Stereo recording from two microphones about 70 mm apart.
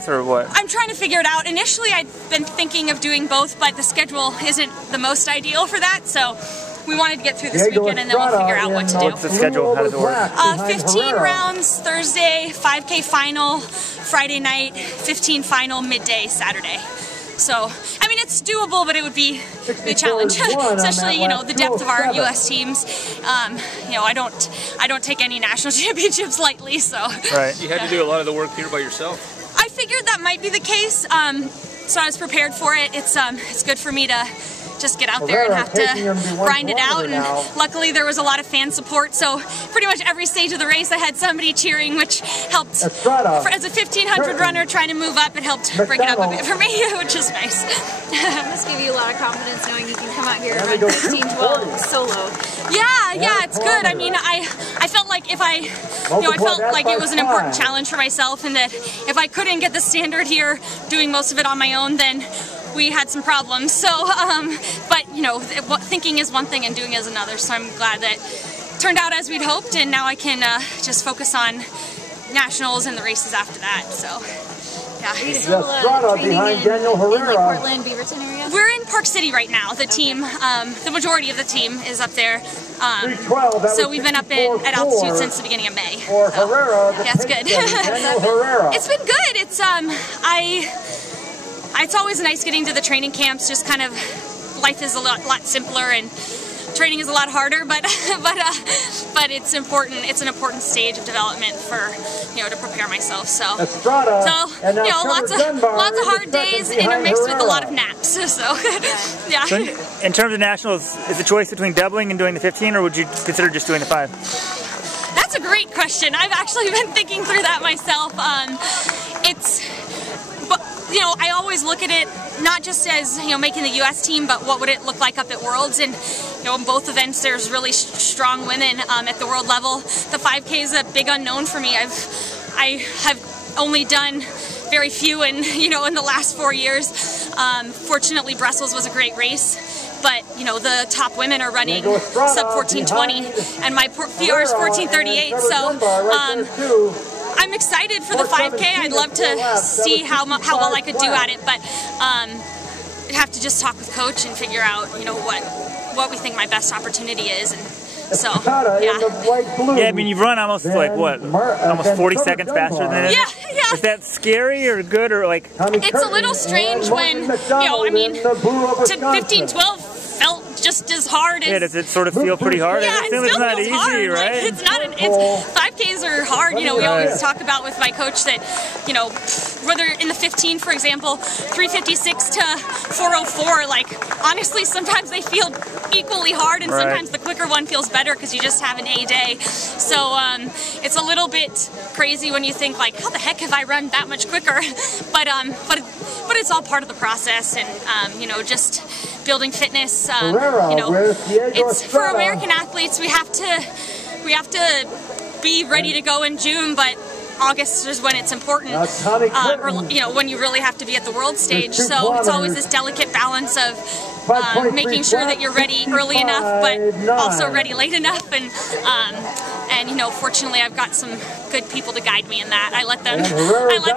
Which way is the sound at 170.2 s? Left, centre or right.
Centre.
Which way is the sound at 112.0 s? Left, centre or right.
Right.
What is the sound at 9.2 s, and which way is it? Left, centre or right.
Speech, right.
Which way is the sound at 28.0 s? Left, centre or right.
Centre.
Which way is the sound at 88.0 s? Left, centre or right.
Left.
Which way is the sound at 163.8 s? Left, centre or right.
Right.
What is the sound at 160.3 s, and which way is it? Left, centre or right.
Speech, right.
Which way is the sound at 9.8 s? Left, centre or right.
Centre.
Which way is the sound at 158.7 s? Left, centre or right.
Centre.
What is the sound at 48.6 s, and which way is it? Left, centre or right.
Speech, left.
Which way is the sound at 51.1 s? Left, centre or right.
Left.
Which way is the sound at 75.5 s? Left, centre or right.
Left.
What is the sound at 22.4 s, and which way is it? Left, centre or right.
Speech, centre.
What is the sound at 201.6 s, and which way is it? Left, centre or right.
A man's voice, centre.